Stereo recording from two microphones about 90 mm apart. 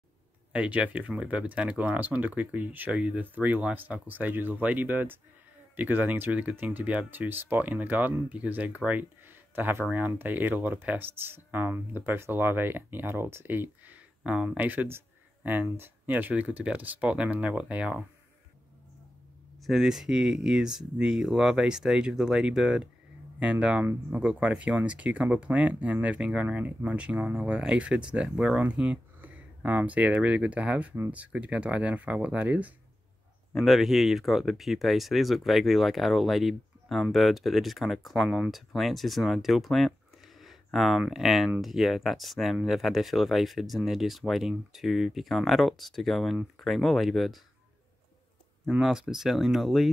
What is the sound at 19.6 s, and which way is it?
Speech, 5° right (ahead or behind).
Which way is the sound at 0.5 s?
15° right (ahead or behind).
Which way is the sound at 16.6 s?
15° right (ahead or behind).